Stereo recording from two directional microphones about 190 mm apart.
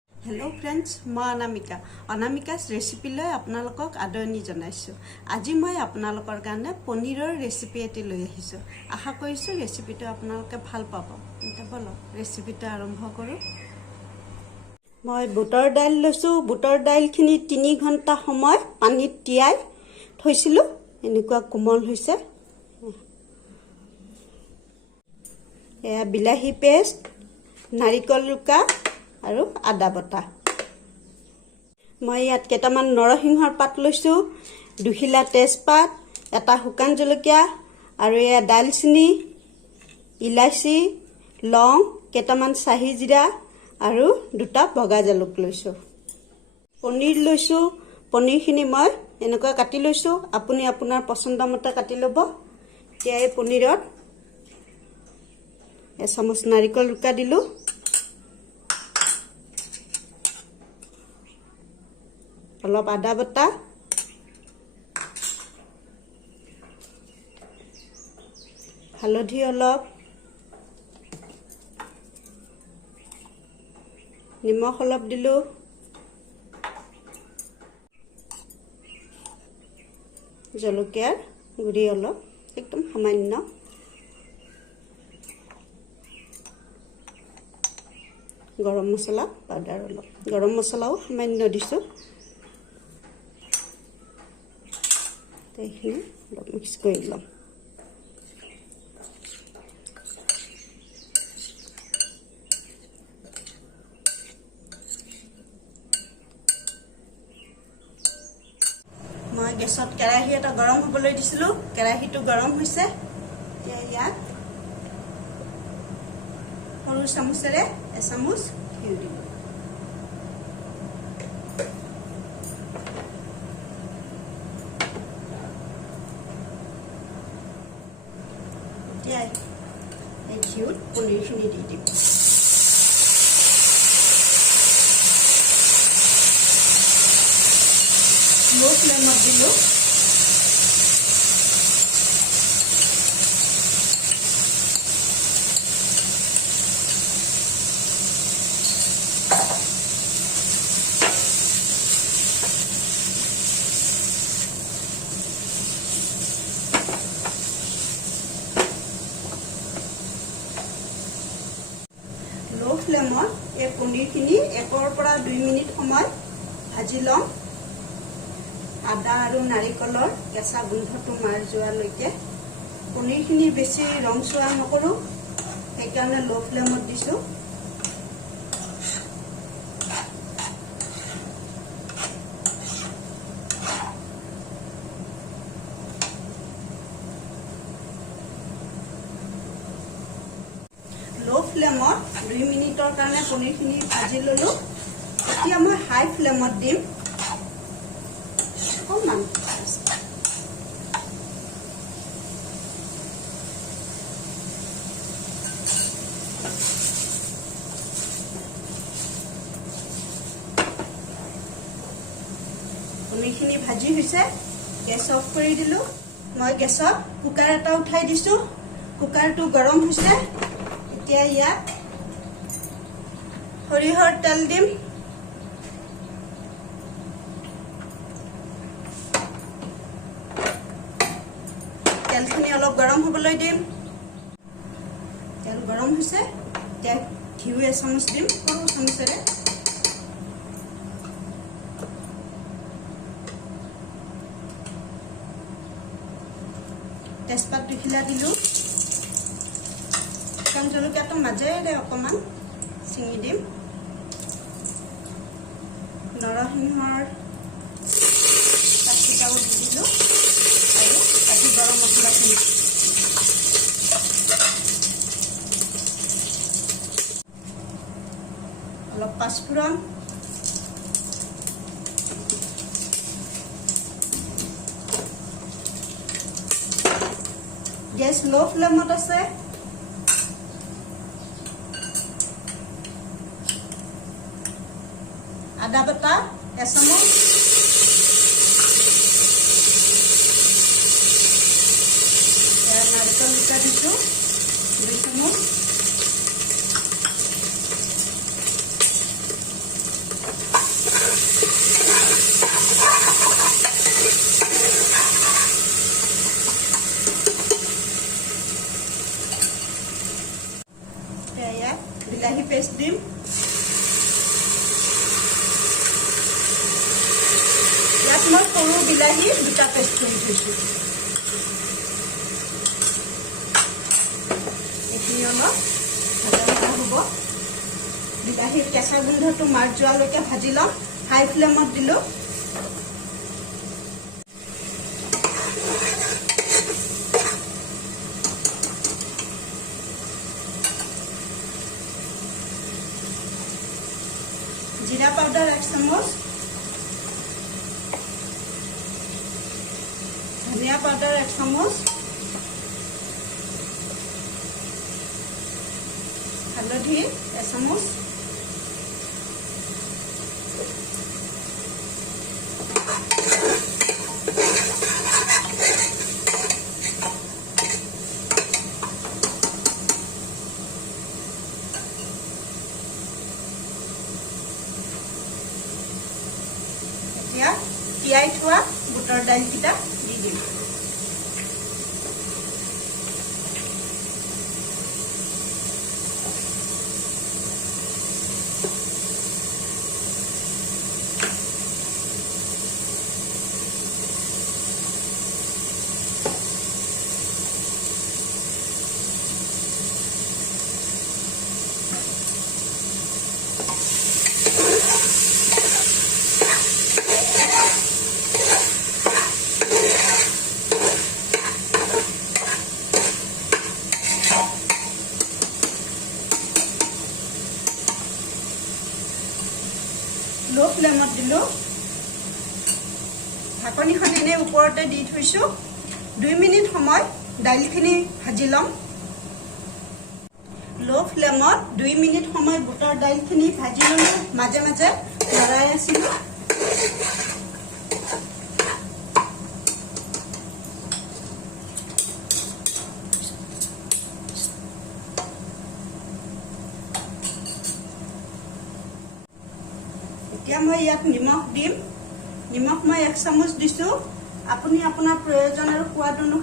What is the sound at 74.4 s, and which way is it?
Speech, 40° left (ahead or behind).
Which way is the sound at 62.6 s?
35° left (ahead or behind).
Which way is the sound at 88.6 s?
40° left (ahead or behind).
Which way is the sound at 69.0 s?
40° left (ahead or behind).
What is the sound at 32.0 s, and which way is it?
A woman's voice, 40° left (ahead or behind).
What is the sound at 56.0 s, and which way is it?
Speech, 35° left (ahead or behind).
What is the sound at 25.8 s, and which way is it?
A woman's voice, 40° left (ahead or behind).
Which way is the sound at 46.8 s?
35° left (ahead or behind).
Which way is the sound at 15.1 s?
35° left (ahead or behind).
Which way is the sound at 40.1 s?
40° left (ahead or behind).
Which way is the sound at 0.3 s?
Centre (ahead or behind).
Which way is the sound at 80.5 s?
40° left (ahead or behind).